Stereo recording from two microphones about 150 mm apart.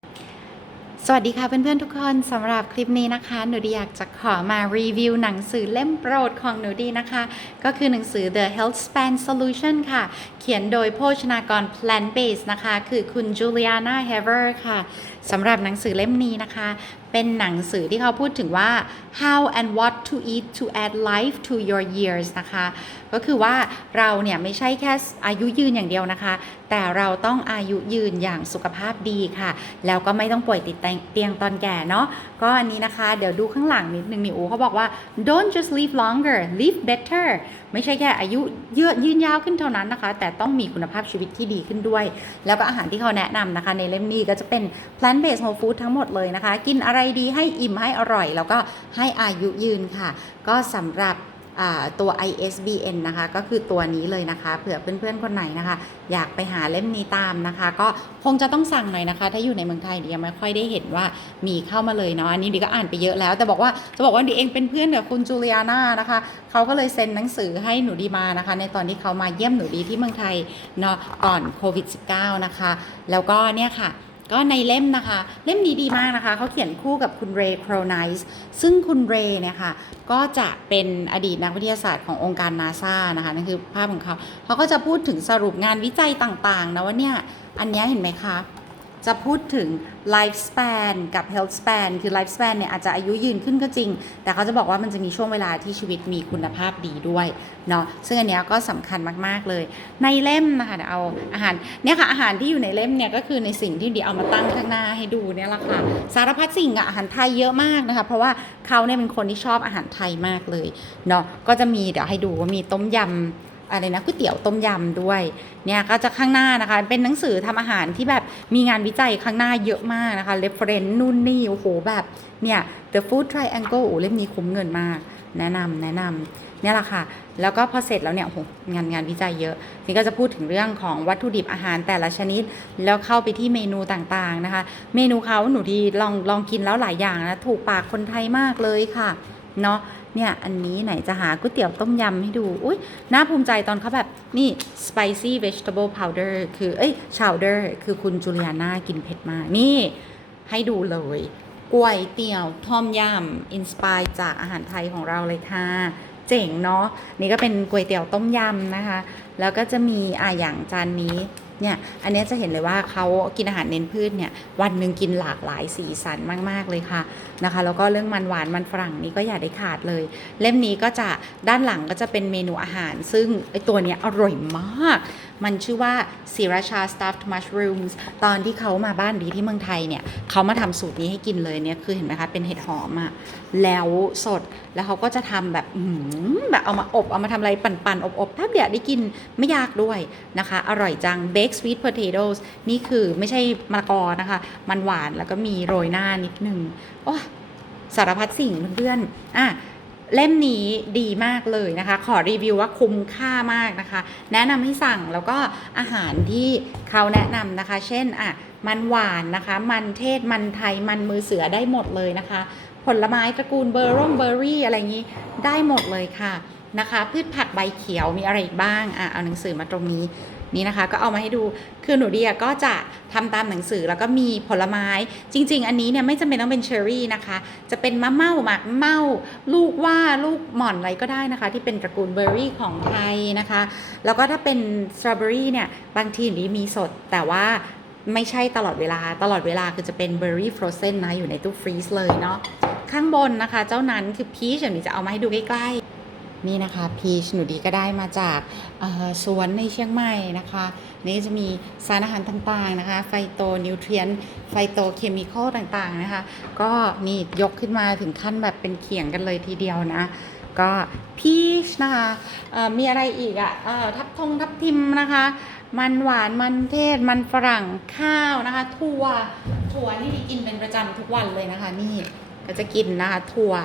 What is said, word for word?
สวัสดีค่ะเพื่อนๆทุกคนสำหรับคลิปนี้นะคะหนูดีอยากจะขอมารีวิวหนังสือเล่มโปรดของหนูดีนะคะก็คือหนังสือ The Health Span Solution ค่ะเขียนโดยโภชนากร Plant Based นะคะคือคุณ Juliana Hever ค่ะสำหรับหนังสือเล่มนี้นะคะเป็นหนังสือที่เขาพูดถึงว่า how and what to eat to add life to your years นะคะก็คือว่าเราเนี่ยไม่ใช่แค่อายุยืนอย่างเดียวนะคะแต่เราต้องอายุยืนอย่างสุขภาพดีค่ะแล้วก็ไม่ต้องป่วยติดเตียงตอนแก่เนาะก็อันนี้นะคะเดี๋ยวดูข้างหลังนิดนึงนี่โอ้เขาบอกว่า don't just live longer live better ไม่ใช่แค่อายุยืนยืนยาวขึ้นเท่านั้นนะคะแต่ต้องมีคุณภาพชีวิตที่ดีขึ้นด้วยแล้วก็อาหารที่เขาแนะนำนะคะในเล่มนี้ก็จะเป็น plant based whole food ทั้งหมดเลยนะคะกินอะไรดีให้อิ่มให้อร่อยแล้วก็ให้อายุยืนค่ะก็สำหรับตัว ไอ เอส บี เอ็น นะคะก็คือตัวนี้เลยนะคะเผื่อเพื่อนๆคนไหนนะคะอยากไปหาเล่มนี้ตามนะคะก็คงจะต้องสั่งหน่อยนะคะถ้าอยู่ในเมืองไทยยังไม่ค่อยได้เห็นว่ามีเข้ามาเลยเนาะอันนี้ดิก็อ่านไปเยอะแล้วแต่บอกว่าจะบอกว่าดิเองเป็นเพื่อนกับคุณจูเลียนานะคะเขาก็เลยเซ็นหนังสือให้หนูดีมานะคะในตอนที่เขามาเยี่ยมหนูดีที่เมืองไทยเนาะก่อนโควิด สิบเก้า นะคะแล้วก็เนี่ยค่ะก็ในเล่มนะคะเล่มนี้ดีมากนะคะเขาเขียนคู่กับคุณเรย์ โครไนส์ซึ่งคุณเรย์เนี่ยค่ะก็จะเป็นอดีตนักวิทยาศาสตร์ขององค์การ NASA นะคะนั่นคือภาพของเขาเขาก็จะพูดถึงสรุปงานวิจัยต่างๆนะว่าเนี่ยอันนี้เห็นไหมคะจะพูดถึง life span กับ health span คือ life span เนี่ยอาจจะอายุยืนขึ้นก็จริงแต่เขาจะบอกว่ามันจะมีช่วงเวลาที่ชีวิตมีคุณภาพดีด้วยเนาะซึ่งอันนี้ก็สำคัญมากๆเลยในเล่มนะคะเดี๋ยวเอาอาหารเนี่ยค่ะอาหารที่อยู่ในเล่มเนี่ยก็คือในสิ่งที่เดี๋ยวเอามาตั้งข้างหน้าให้ดูเนี่ยแหละค่ะสารพัดสิ่งอาหารไทยเยอะมากนะคะเพราะว่าเขาเนี่ยเป็นคนที่ชอบอาหารไทยมากเลยเนาะก็จะมีเดี๋ยวให้ดูว่ามีต้มยำอะไรนะก๋วยเตี๋ยวต้มยำด้วยเนี่ยก็จะข้างหน้านะคะเป็นหนังสือทำอาหารที่แบบมีงานวิจัยข้างหน้าเยอะมากนะคะ reference นู่นนี่โอ้โหแบบเนี่ย the food triangle โอ้เล่มนี้คุ้มเงินมากแนะนำแนะนำเนี่ยแหละค่ะแล้วก็พอเสร็จแล้วเนี่ยโอ้โหงานงานวิจัยเยอะนี่ก็จะพูดถึงเรื่องของวัตถุดิบอาหารแต่ละชนิดแล้วเข้าไปที่เมนูต่างๆนะคะเมนูเขาหนูดีลองลองกินแล้วหลายอย่างนะถูกปากคนไทยมากเลยค่ะเนาะเนี่ยอันนี้ไหนจะหาก๋วยเตี๋ยวต้มยำให้ดูอุ้ยน่าภูมิใจตอนเขาแบบนี่ spicy vegetable powder คือเอ้ย chowder คือคุณจูเลียนากินเผ็ดมากนี่ให้ดูเลยก๋วยเตี๋ยวต้มยำอินสไปร์จากอาหารไทยของเราเลยค่ะเจ๋งเนาะนี่ก็เป็นก๋วยเตี๋ยวต้มยำนะคะแล้วก็จะมีอ่ะอย่างจานนี้เนี่ยอันนี้จะเห็นเลยว่าเขากินอาหารเน้นพืชเนี่ยวันหนึ่งกินหลากหลายสีสันมากๆเลยค่ะนะคะแล้วก็เรื่องมันหวานมันฝรั่งนี้ก็อย่าได้ขาดเลยเล่มนี้ก็จะด้านหลังก็จะเป็นเมนูอาหารซึ่งไอตัวเนี้ยอร่อยมากมันชื่อว่าศิราชา stuffed mushrooms ตอนที่เขามาบ้านดีที่เมืองไทยเนี่ยเขามาทำสูตรนี้ให้กินเลยเนี่ยคือเห็นไหมคะเป็นเห็ดหอมอะแล้วสดแล้วเขาก็จะทำแบบแบบเอามาอบเอามาทำอะไรปั่นๆอบๆถ้าอยากได้กินไม่ยากด้วยนะคะอร่อยจัง baked sweet potatoes นี่คือไม่ใช่มะละกอนะคะมันหวานแล้วก็มีโรยหน้านิดนึงโอ้สารพัดสิ่งเพื่อนๆอ่ะเล่มนี้ดีมากเลยนะคะขอรีวิวว่าคุ้มค่ามากนะคะแนะนำให้สั่งแล้วก็อาหารที่เขาแนะนำนะคะเช่นอ่ะมันหวานนะคะมันเทศมันไทยมันมือเสือได้หมดเลยนะคะผลไม้ตระกูลเบอร์ร่งเบอร์รี่อะไรอย่างนี้ได้หมดเลยค่ะนะคะพืชผักใบเขียวมีอะไรอีกบ้างอ่ะเอาหนังสือมาตรงนี้นี่นะคะก็เอามาให้ดูคือหนูดีก็จะทำตามหนังสือแล้วก็มีผลไม้จริงๆอันนี้เนี่ยไม่จำเป็นต้องเป็นเชอร์รี่นะคะจะเป็นมะเม่าหมากเม่าลูกว่าลูกหม่อนอะไรก็ได้นะคะที่เป็นตระกูลเบอร์รี่ของไทยนะคะแล้วก็ถ้าเป็นสตรอเบอรี่เนี่ยบางทีนี้มีสดแต่ว่าไม่ใช่ตลอดเวลาตลอดเวลาคือจะเป็นเบอร์รี่ฟรอเซนนะอยู่ในตู้ฟรีซเลยเนาะข้างบนนะคะเจ้านั้นคือพีชเดี๋ยวนี้จะเอามาให้ดูใกล้ๆนี่นะคะพีชหนูดีก็ได้มาจากสวนในเชียงใหม่นะคะนี่จะมีสารอาหารต่างๆนะคะไฟโตนิวเทรียนไฟโตเคมีคอลต่างๆนะคะก็นี่ยกขึ้นมาถึงขั้นแบบเป็นเขียงกันเลยทีเดียวนะก็พีชนะคะมีอะไรอีกอ่ะทับทงทับทิมนะคะมันหวานมันเทศมันฝรั่งข้าวนะคะถั่วถั่วนี่กินเป็นประจำทุกวันเลยนะคะนี่ก็จะกินนะคะถั่ว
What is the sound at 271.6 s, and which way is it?
A woman's voice, 15° right (ahead or behind).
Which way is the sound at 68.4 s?
25° left (ahead or behind).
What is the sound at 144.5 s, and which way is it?
A woman's voice, 5° right (ahead or behind).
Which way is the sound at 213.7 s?
40° left (ahead or behind).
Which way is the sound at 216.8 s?
5° right (ahead or behind).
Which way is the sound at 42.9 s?
10° left (ahead or behind).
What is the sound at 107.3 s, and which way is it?
A woman's voice, 50° left (ahead or behind).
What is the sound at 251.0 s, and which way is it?
A woman's voice, 45° right (ahead or behind).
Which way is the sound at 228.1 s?
Centre (ahead or behind).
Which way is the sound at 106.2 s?
55° left (ahead or behind).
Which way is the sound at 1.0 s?
Centre (ahead or behind).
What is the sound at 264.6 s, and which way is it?
A woman's voice, 5° left (ahead or behind).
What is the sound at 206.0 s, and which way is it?
A woman's voice, 30° left (ahead or behind).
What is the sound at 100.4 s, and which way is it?
A woman's voice, 5° right (ahead or behind).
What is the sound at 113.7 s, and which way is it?
A woman's voice, 20° left (ahead or behind).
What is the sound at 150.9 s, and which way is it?
A woman's voice, 25° left (ahead or behind).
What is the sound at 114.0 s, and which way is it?
A woman's voice, 25° left (ahead or behind).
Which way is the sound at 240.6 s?
25° left (ahead or behind).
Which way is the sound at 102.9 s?
40° left (ahead or behind).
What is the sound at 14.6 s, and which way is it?
Speech, 30° left (ahead or behind).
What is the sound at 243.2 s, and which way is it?
A woman's voice, centre (ahead or behind).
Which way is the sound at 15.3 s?
Centre (ahead or behind).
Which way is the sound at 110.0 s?
30° left (ahead or behind).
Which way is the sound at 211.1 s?
35° left (ahead or behind).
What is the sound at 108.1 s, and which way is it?
A woman's voice, 15° left (ahead or behind).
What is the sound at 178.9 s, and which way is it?
A woman's voice, 10° left (ahead or behind).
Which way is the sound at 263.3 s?
40° left (ahead or behind).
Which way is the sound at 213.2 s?
30° left (ahead or behind).